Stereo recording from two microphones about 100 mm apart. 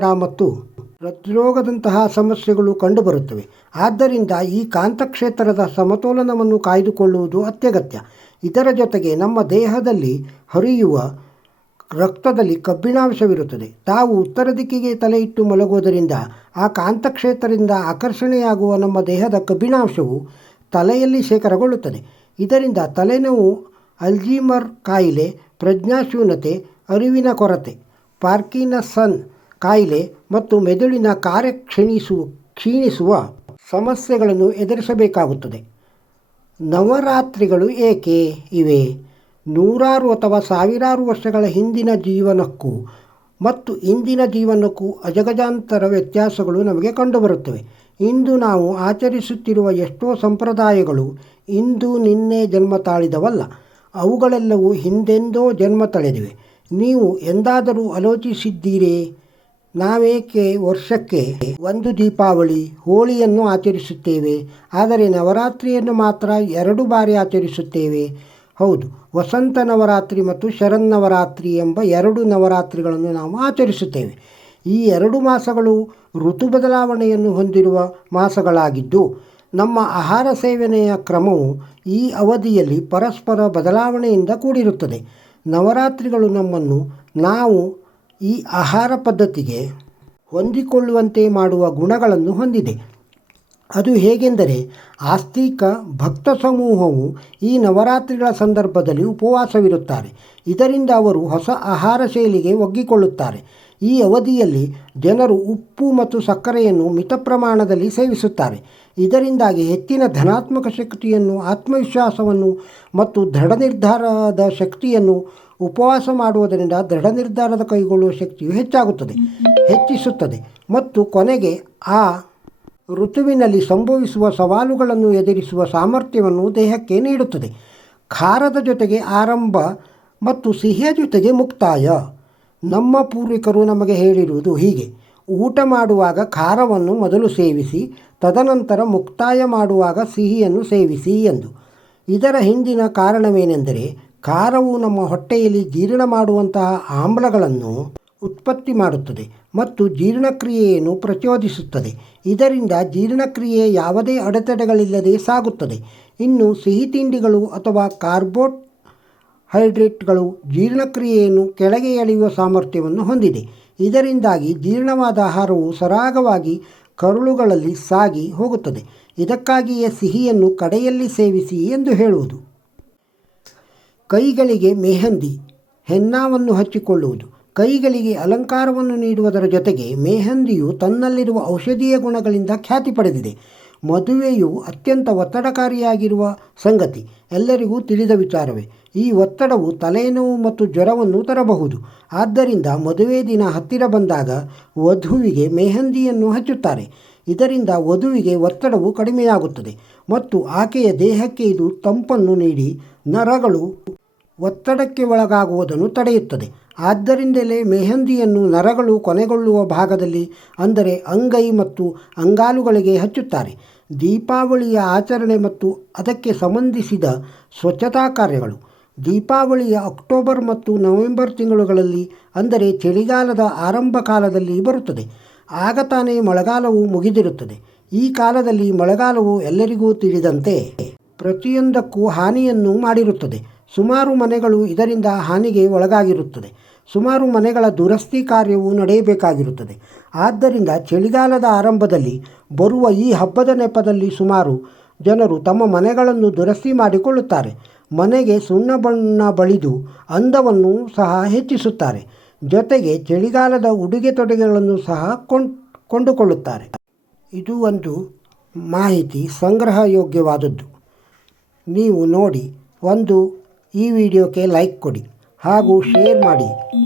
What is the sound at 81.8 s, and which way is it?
Speech, centre (ahead or behind).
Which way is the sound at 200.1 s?
5° left (ahead or behind).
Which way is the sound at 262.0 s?
5° left (ahead or behind).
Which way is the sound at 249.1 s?
Centre (ahead or behind).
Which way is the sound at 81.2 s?
15° left (ahead or behind).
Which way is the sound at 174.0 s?
5° left (ahead or behind).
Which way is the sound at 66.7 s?
5° left (ahead or behind).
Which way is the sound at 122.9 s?
10° left (ahead or behind).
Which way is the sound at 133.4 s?
10° left (ahead or behind).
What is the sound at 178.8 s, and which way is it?
Speech, 15° left (ahead or behind).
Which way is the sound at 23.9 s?
5° left (ahead or behind).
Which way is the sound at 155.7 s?
5° left (ahead or behind).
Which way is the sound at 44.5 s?
5° left (ahead or behind).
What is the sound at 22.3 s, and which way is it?
Speech, 5° left (ahead or behind).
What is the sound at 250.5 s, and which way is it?
Speech, 15° left (ahead or behind).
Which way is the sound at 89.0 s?
Centre (ahead or behind).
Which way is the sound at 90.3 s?
10° left (ahead or behind).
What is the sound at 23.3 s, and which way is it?
Speech, 20° left (ahead or behind).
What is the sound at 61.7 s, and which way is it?
Speech, 5° left (ahead or behind).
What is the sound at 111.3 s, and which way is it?
Speech, 5° left (ahead or behind).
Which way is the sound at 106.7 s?
20° left (ahead or behind).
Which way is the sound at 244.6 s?
Centre (ahead or behind).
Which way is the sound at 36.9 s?
Centre (ahead or behind).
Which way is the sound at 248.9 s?
20° left (ahead or behind).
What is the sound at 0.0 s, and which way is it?
Speech, 5° left (ahead or behind).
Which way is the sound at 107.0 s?
5° left (ahead or behind).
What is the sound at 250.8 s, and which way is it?
A man's voice, centre (ahead or behind).